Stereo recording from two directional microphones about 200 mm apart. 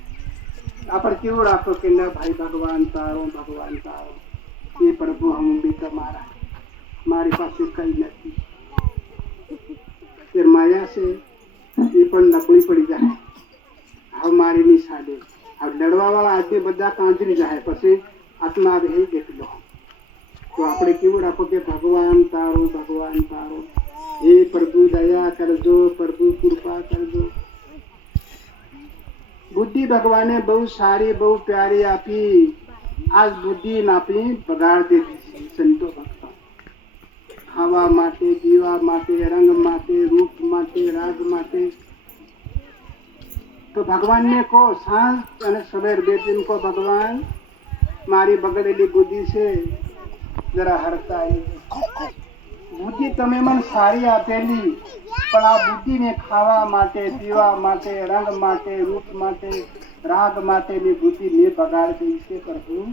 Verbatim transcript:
आपण क्यों राखो कि न भाई भगवान तारो भगवान तारो ये प्रभु हम भी तुम्हारा हमारे पास कई नहीं फिर माया से ये पर नकली पड़ी जाए हमारी निशाने अब लड़वा वाला आदमी बदा कांचरी जाए पछी आत्मा रही देख लो तो આપણે કેવું રાખો કે ભગવાન તારો ભગવાન તારો હે પ્રભુ દયા કરજો પ્રભુ કૃપા કરજો बुद्धि भगवान ने बहुत सारी बहुत प्यारी आपी आज बुद्धि नापी बगाड़ दे दी संतो भक्तों खावा माटे पीवा माटे रंग माटे रूप माटे राग माटे तो भगवान ने को सांस और सवेर बे दिन को भगवान मारी बगड़ेली बुद्धि से जरा हरता है बुद्धि तमे मन सारी आपेली पण आ बुद्धि ने खावा माटे पीवा माटे रंग माटे रूप माटे राग माटे में बुद्धि ने बगाड़ दी से प्रभु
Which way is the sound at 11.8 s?
40° left (ahead or behind).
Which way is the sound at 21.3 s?
30° left (ahead or behind).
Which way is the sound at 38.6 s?
40° left (ahead or behind).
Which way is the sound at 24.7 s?
40° left (ahead or behind).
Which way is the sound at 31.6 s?
30° left (ahead or behind).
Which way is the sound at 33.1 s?
30° left (ahead or behind).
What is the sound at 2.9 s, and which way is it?
Speech, 65° left (ahead or behind).